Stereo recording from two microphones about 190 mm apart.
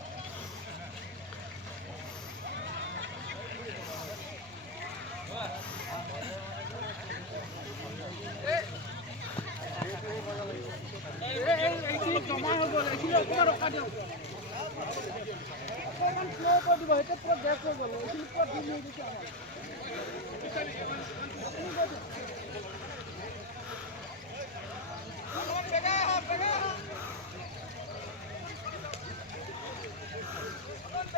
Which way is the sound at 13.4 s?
30° left (ahead or behind).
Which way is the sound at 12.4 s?
30° left (ahead or behind).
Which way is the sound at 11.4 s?
5° left (ahead or behind).